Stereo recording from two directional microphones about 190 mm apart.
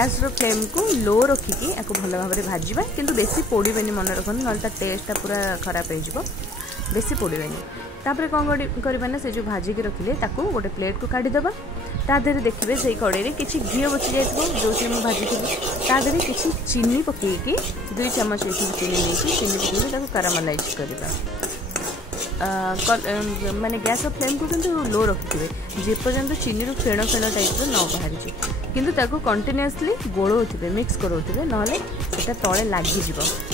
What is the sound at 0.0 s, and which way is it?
Speech, 15° left (ahead or behind).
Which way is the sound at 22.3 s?
5° left (ahead or behind).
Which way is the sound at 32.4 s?
15° left (ahead or behind).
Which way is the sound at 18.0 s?
15° left (ahead or behind).